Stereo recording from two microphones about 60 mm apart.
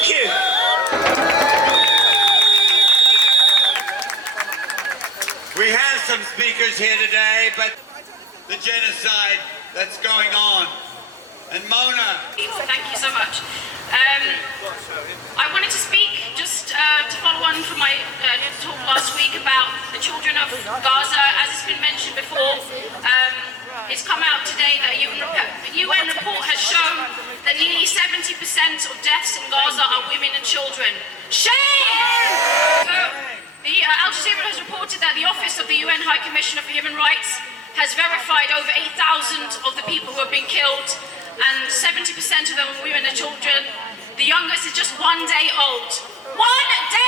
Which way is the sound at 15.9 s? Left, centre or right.
Centre.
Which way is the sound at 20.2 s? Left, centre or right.
Centre.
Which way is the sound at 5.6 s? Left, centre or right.
Right.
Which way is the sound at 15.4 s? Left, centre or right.
Centre.